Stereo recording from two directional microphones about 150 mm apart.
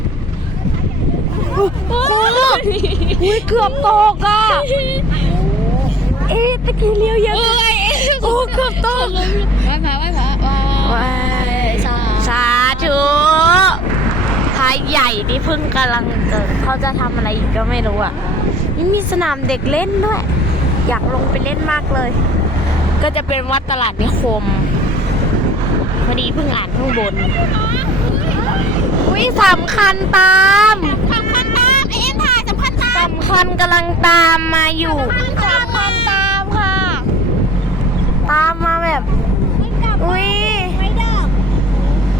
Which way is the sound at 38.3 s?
15° left (ahead or behind).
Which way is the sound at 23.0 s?
40° left (ahead or behind).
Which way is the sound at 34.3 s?
15° left (ahead or behind).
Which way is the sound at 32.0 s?
90° left.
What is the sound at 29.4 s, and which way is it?
Speech, centre (ahead or behind).